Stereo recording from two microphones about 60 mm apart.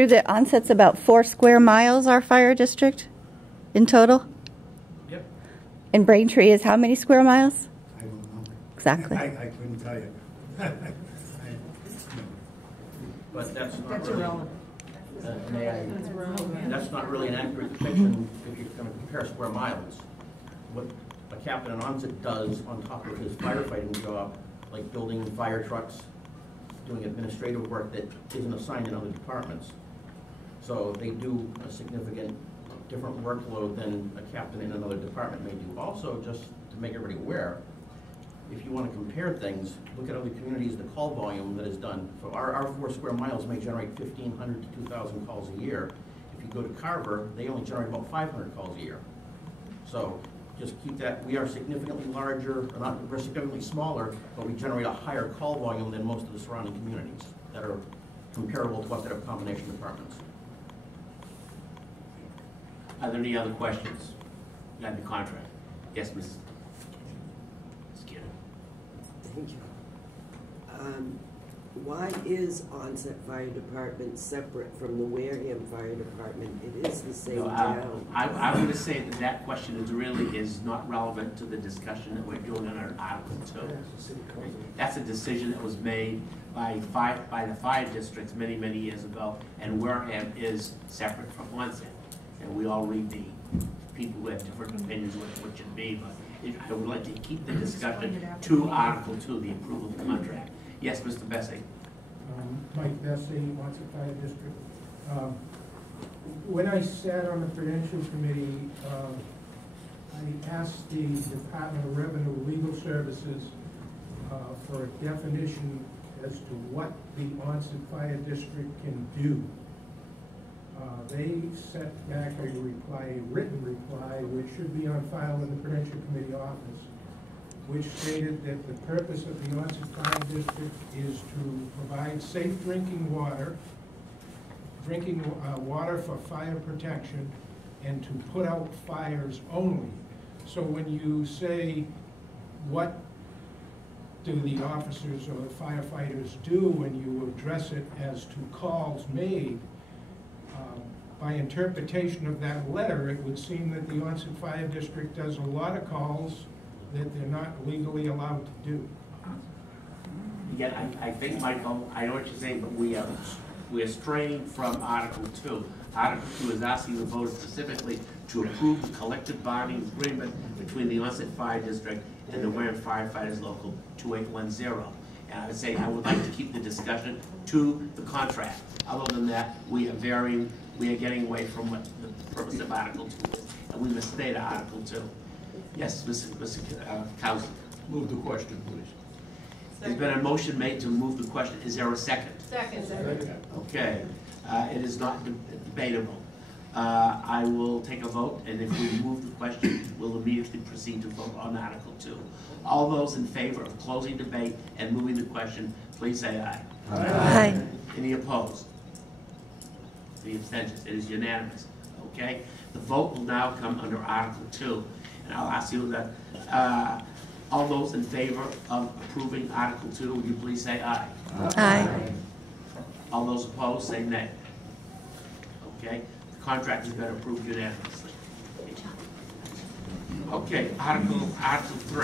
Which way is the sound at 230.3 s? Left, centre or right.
Centre.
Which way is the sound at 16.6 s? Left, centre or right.
Left.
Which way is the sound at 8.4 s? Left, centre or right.
Right.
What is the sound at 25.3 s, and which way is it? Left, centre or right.
Speech, centre.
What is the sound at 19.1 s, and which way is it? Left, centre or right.
A man's voice, left.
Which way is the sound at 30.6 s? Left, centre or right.
Centre.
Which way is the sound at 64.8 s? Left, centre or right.
Centre.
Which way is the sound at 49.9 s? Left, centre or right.
Centre.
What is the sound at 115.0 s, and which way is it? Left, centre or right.
A man's voice, right.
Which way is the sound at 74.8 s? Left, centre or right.
Right.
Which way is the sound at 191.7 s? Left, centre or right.
Right.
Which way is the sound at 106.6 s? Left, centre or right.
Right.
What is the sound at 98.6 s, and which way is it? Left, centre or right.
Speech, centre.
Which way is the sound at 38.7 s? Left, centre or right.
Centre.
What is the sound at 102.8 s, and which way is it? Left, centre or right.
A man's voice, right.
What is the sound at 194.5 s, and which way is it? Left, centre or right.
A man's voice, centre.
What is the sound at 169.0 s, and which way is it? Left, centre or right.
A man's voice, centre.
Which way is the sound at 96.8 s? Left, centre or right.
Centre.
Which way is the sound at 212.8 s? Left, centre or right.
Centre.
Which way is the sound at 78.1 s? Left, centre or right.
Centre.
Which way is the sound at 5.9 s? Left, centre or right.
Right.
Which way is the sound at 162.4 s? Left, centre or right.
Centre.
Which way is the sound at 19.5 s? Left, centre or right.
Centre.